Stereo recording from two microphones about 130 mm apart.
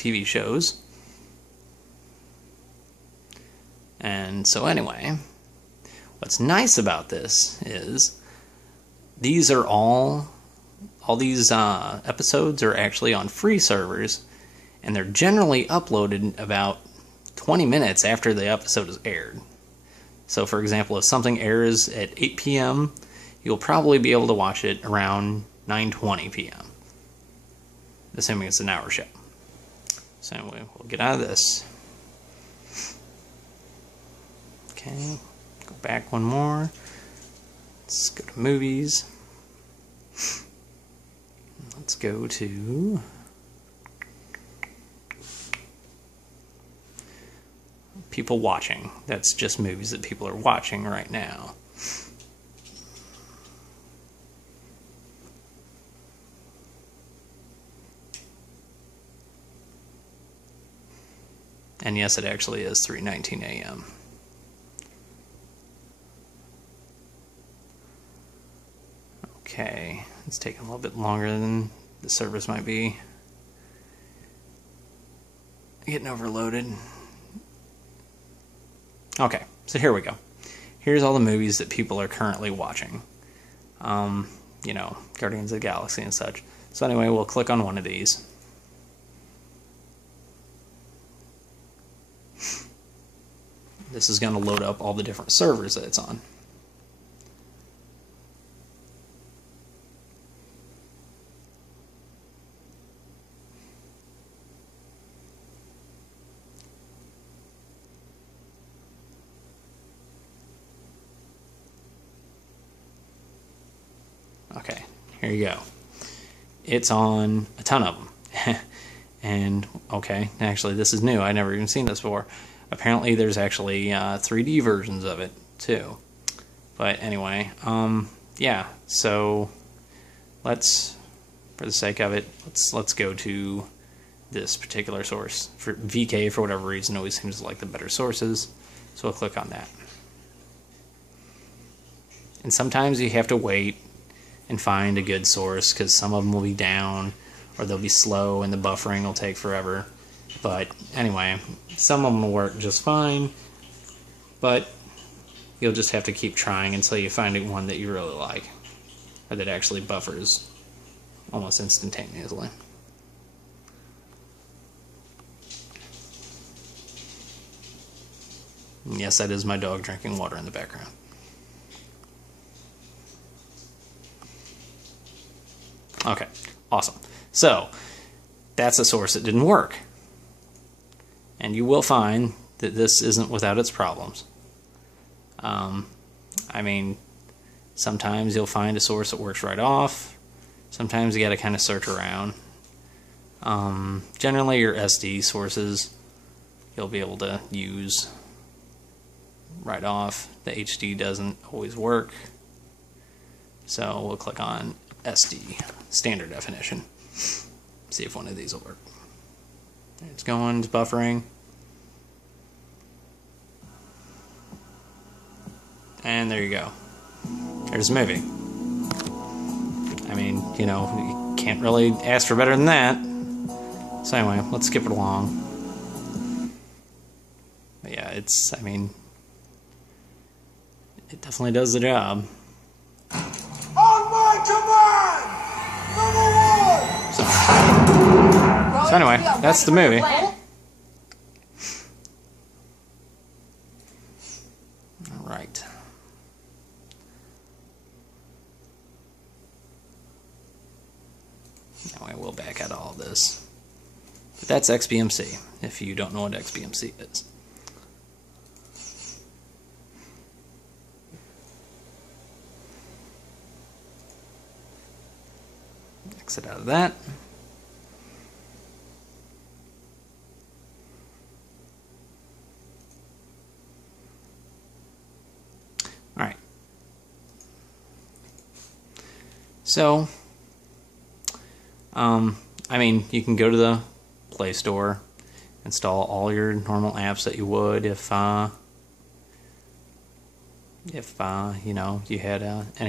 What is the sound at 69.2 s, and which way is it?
Whispering, 5° left (ahead or behind).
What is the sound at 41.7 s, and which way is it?
Speech, centre (ahead or behind).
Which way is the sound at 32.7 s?
Centre (ahead or behind).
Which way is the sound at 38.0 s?
Centre (ahead or behind).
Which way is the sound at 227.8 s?
Centre (ahead or behind).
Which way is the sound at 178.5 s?
Centre (ahead or behind).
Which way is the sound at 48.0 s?
Centre (ahead or behind).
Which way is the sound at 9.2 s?
Centre (ahead or behind).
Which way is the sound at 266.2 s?
5° left (ahead or behind).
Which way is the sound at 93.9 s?
Centre (ahead or behind).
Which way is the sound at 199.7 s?
Centre (ahead or behind).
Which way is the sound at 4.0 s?
5° left (ahead or behind).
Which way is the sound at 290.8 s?
Centre (ahead or behind).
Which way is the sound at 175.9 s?
Centre (ahead or behind).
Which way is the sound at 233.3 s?
20° left (ahead or behind).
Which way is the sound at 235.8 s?
5° right (ahead or behind).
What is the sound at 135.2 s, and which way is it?
Speech, centre (ahead or behind).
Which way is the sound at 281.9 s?
Centre (ahead or behind).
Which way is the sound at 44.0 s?
Centre (ahead or behind).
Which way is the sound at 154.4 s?
15° right (ahead or behind).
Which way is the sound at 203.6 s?
Centre (ahead or behind).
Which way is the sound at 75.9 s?
5° left (ahead or behind).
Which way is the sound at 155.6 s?
10° right (ahead or behind).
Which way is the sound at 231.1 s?
Centre (ahead or behind).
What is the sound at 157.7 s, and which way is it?
Speech, 15° right (ahead or behind).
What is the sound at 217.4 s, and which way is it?
Music, centre (ahead or behind).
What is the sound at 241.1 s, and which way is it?
Snort, centre (ahead or behind).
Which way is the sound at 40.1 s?
Centre (ahead or behind).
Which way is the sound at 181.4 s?
Centre (ahead or behind).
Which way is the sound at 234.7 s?
20° left (ahead or behind).